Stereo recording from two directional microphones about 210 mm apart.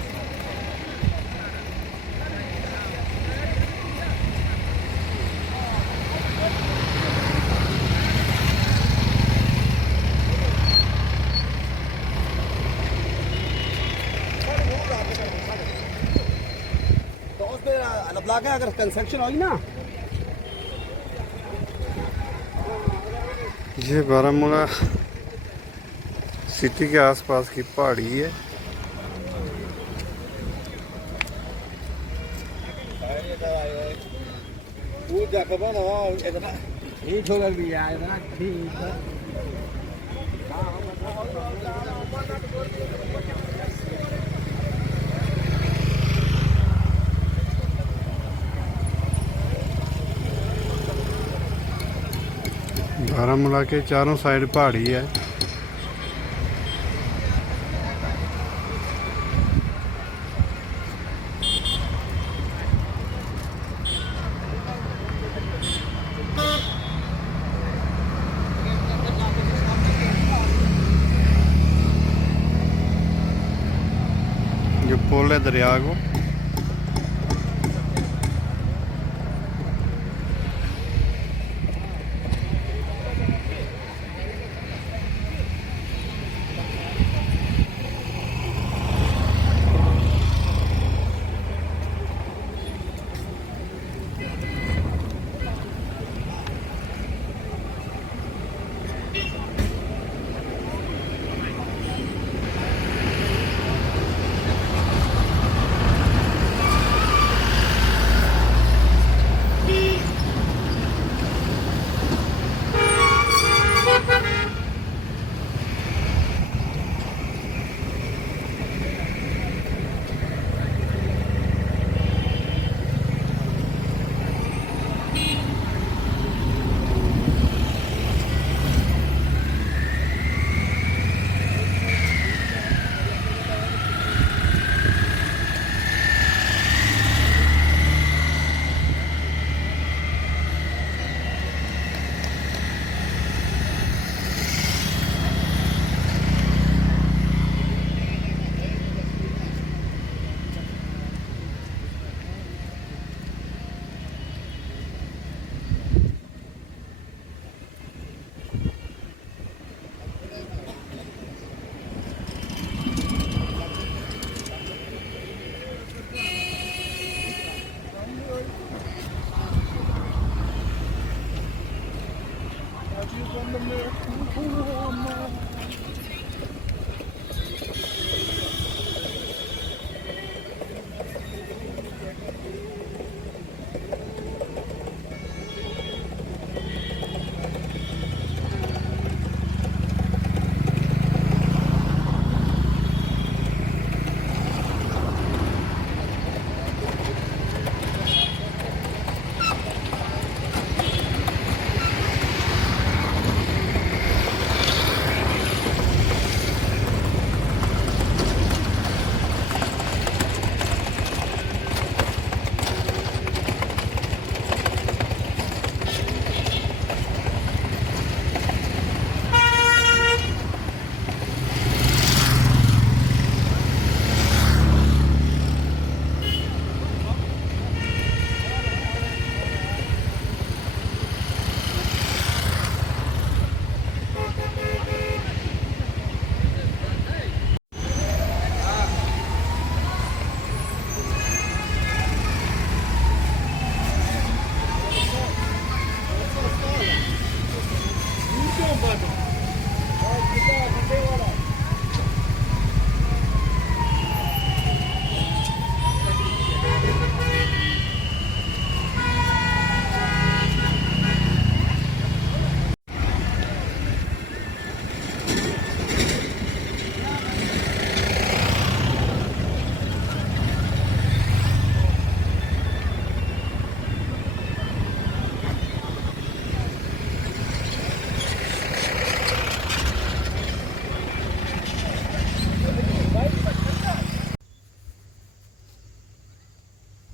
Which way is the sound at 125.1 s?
50° right (ahead or behind).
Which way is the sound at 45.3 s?
50° right (ahead or behind).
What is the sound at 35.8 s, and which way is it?
Speech, 15° right (ahead or behind).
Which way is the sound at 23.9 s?
Centre (ahead or behind).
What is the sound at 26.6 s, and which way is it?
Speech, 10° right (ahead or behind).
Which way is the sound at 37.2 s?
45° right (ahead or behind).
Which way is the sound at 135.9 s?
45° right (ahead or behind).